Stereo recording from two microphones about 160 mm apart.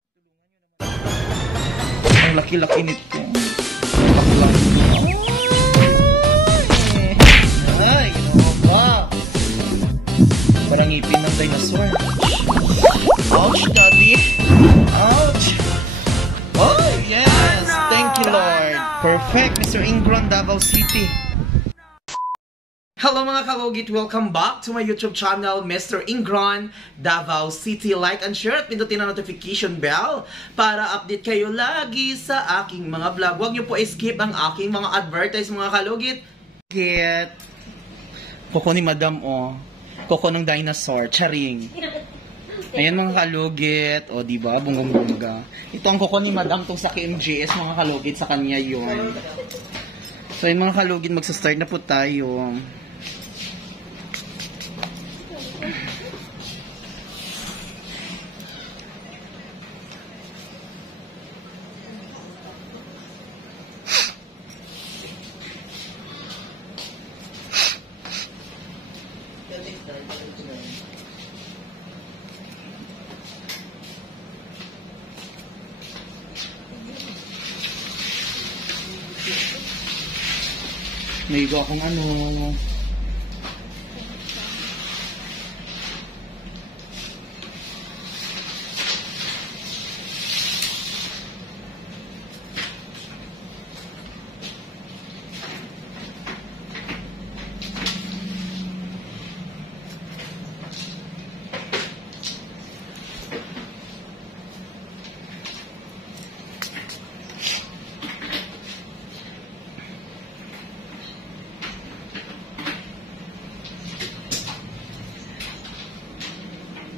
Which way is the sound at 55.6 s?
70° right (ahead or behind).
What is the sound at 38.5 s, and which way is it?
Speech, 60° right (ahead or behind).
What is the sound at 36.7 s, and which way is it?
Speech, 90° right.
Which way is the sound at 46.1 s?
30° right (ahead or behind).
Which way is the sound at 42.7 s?
65° right (ahead or behind).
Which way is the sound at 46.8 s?
65° right (ahead or behind).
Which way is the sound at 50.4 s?
60° right (ahead or behind).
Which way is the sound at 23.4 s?
Centre (ahead or behind).